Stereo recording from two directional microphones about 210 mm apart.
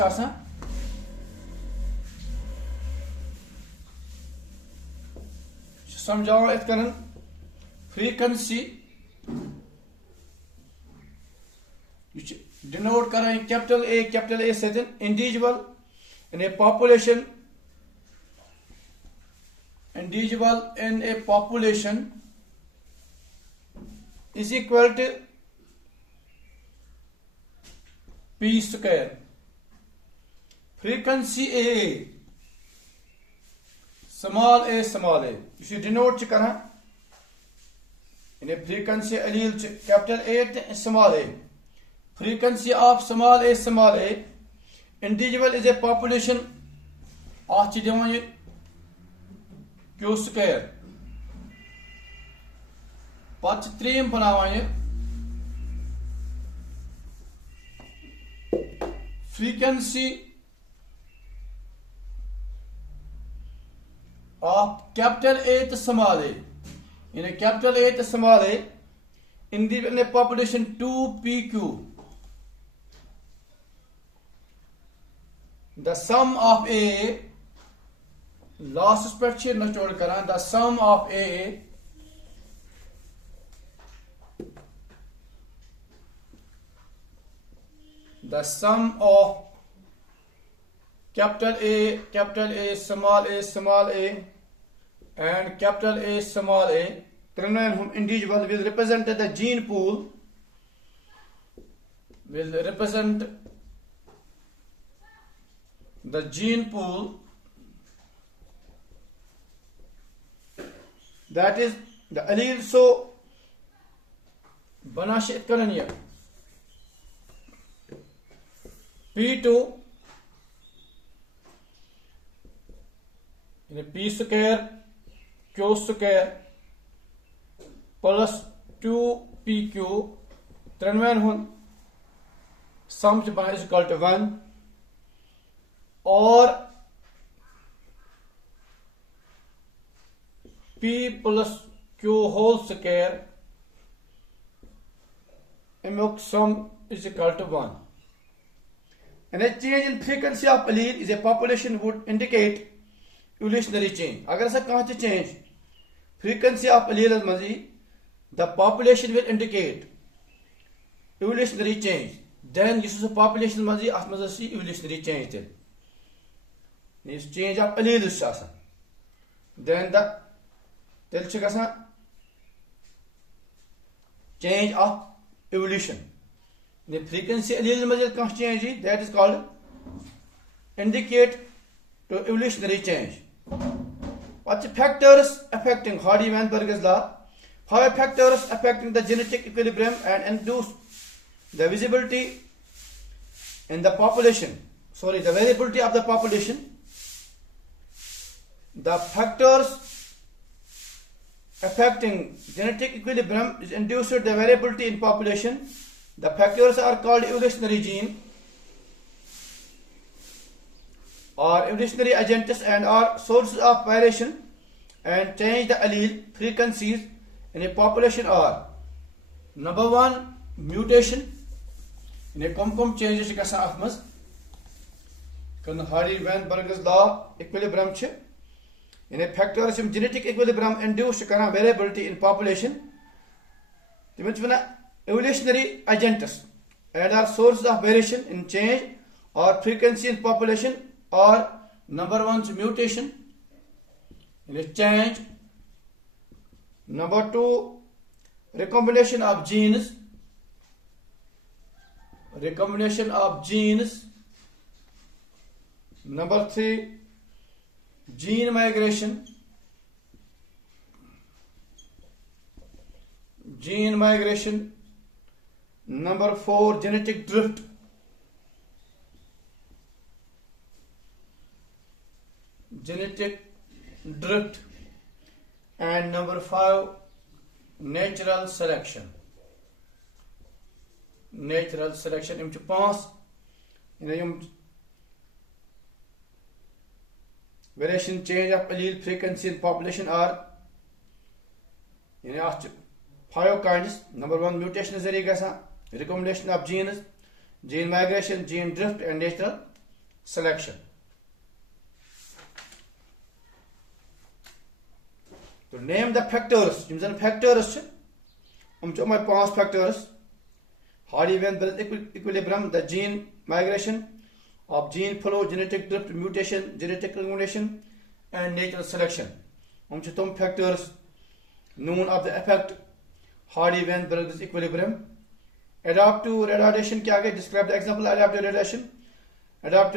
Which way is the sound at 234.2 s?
40° right (ahead or behind).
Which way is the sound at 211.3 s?
35° right (ahead or behind).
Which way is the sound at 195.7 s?
35° right (ahead or behind).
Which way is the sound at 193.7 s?
35° right (ahead or behind).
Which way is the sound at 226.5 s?
35° right (ahead or behind).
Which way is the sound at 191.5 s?
35° right (ahead or behind).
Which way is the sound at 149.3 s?
40° right (ahead or behind).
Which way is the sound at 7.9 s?
30° right (ahead or behind).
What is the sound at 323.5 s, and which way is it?
A man's voice, 35° right (ahead or behind).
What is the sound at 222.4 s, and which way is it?
A man's voice, 30° right (ahead or behind).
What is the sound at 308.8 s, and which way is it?
A man's voice, 35° right (ahead or behind).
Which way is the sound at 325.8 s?
35° right (ahead or behind).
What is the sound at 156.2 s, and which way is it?
A man's voice, 35° right (ahead or behind).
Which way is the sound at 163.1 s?
35° right (ahead or behind).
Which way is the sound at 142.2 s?
30° right (ahead or behind).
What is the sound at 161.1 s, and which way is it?
A man's voice, 35° right (ahead or behind).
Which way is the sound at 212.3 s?
35° right (ahead or behind).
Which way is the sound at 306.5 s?
35° right (ahead or behind).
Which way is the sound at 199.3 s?
35° right (ahead or behind).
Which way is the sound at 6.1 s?
30° right (ahead or behind).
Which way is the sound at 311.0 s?
35° right (ahead or behind).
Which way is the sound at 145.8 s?
35° right (ahead or behind).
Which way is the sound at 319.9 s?
35° right (ahead or behind).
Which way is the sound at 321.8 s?
40° right (ahead or behind).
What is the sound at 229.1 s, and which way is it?
A man's voice, 40° right (ahead or behind).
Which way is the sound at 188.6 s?
35° right (ahead or behind).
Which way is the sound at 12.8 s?
30° right (ahead or behind).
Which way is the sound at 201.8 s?
35° right (ahead or behind).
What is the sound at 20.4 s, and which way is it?
Speech, 30° right (ahead or behind).